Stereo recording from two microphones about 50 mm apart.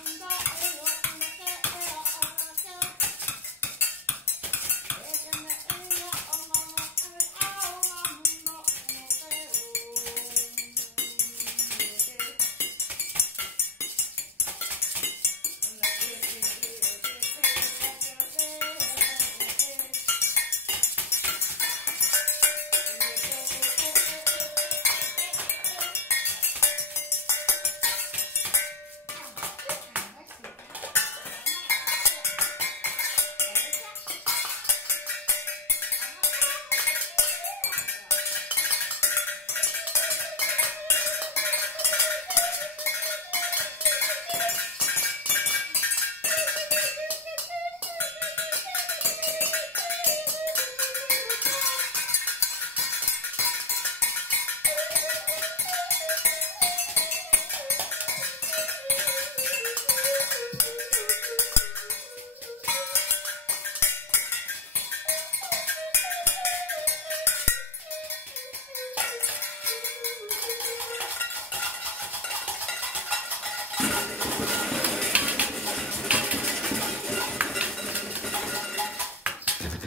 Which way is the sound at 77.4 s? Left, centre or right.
Right.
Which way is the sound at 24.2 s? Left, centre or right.
Left.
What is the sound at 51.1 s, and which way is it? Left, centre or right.
Music, left.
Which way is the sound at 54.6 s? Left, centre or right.
Left.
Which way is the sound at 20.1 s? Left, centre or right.
Left.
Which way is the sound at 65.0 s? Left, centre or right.
Left.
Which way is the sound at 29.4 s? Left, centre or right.
Right.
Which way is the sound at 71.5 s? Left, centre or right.
Left.